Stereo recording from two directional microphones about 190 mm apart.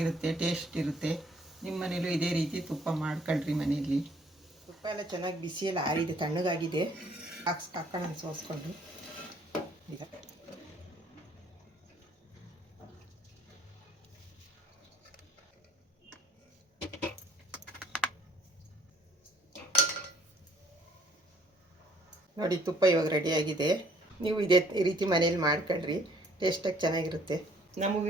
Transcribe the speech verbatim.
ಇರುತ್ತೆ, ಟೇಸ್ಟ್ ಇರುತ್ತೆ. ನಿಮ್ಮ ಮನೇಲೂ ಇದೇ ರೀತಿ ತುಪ್ಪ ಮಾಡ್ಕೊಳ್ರಿ ಮನೆಯಲ್ಲಿ. ತುಪ್ಪ ಎಲ್ಲ ಚೆನ್ನಾಗಿ ಬಿಸಿಯೆಲ್ಲ ಆರಿದೆ, ತಣ್ಣಗಾಗಿದೆ. ಹಾಕ್ಸ್ ಹಾಕೊಂಡು ಸೋಸ್ಕೊಂಡು ಈಗ ನೋಡಿ ತುಪ್ಪ ಇವಾಗ ರೆಡಿಯಾಗಿದೆ. ನೀವು ಇದೇ ರೀತಿ ಮನೇಲಿ ಮಾಡ್ಕೊಳ್ರಿ, ಟೇಸ್ಟಾಗಿ ಚೆನ್ನಾಗಿರುತ್ತೆ. ನಮ್ಮ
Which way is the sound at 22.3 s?
20° right (ahead or behind).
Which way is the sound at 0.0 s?
Centre (ahead or behind).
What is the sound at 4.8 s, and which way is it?
Speech, 25° right (ahead or behind).